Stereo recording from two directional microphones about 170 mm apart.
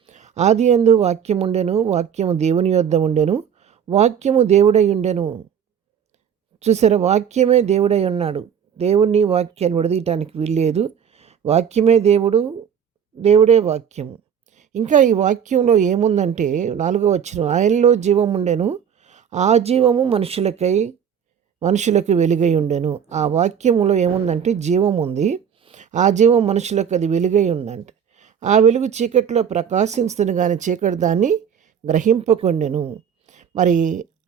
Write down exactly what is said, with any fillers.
ఆదియందు వాక్యముండెను, వాక్యము దేవుని యొద్ద ఉండెను, వాక్యము దేవుడై ఉండెను. చూసారా, వాక్యమే దేవుడై ఉన్నాడు. దేవుని వాక్యాన్ని విడదీయటానికి వీల్లేదు. వాక్యమే దేవుడు, దేవుడే వాక్యము. ఇంకా ఈ వాక్యంలో ఏముందంటే నాలుగో వచనం, ఆయనలో జీవం ఉండెను, ఆ జీవము మనుషులకై మనుషులకు వెలుగై ఉండెను. ఆ వాక్యములో ఏముందంటే జీవం ఉంది, ఆ జీవం మనుషులకు అది వెలుగై ఉందంట. ఆ వెలుగు చీకట్లో ప్రకాశించును కానీ చీకటి దాన్ని గ్రహింపకుండెను. మరి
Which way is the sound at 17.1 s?
40° right (ahead or behind).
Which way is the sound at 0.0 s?
45° right (ahead or behind).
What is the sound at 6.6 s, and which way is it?
A woman's voice, 40° right (ahead or behind).